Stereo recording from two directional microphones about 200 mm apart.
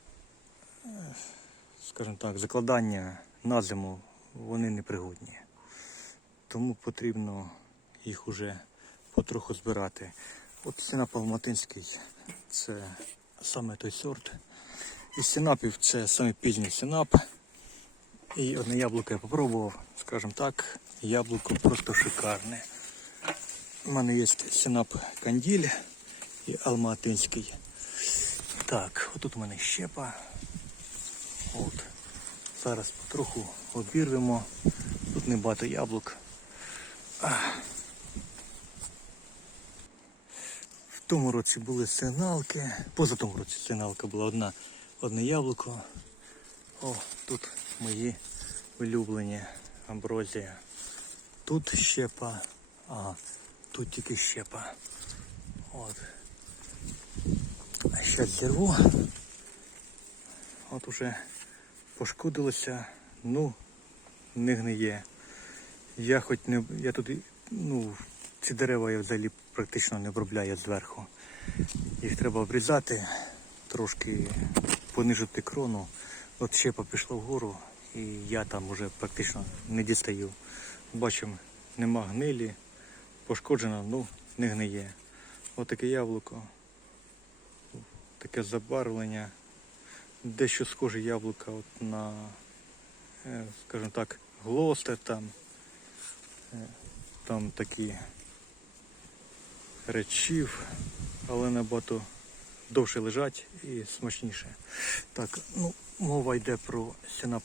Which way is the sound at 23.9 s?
20° left (ahead or behind).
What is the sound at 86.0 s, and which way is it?
Speech, 5° left (ahead or behind).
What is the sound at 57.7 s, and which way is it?
Speech, 15° left (ahead or behind).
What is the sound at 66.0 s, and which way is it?
Speech, 10° left (ahead or behind).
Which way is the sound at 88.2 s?
Centre (ahead or behind).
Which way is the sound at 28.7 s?
5° left (ahead or behind).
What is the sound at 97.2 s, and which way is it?
Speech, 5° right (ahead or behind).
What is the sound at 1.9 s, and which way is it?
Speech, 30° left (ahead or behind).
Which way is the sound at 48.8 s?
Centre (ahead or behind).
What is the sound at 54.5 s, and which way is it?
Speech, centre (ahead or behind).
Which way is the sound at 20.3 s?
20° left (ahead or behind).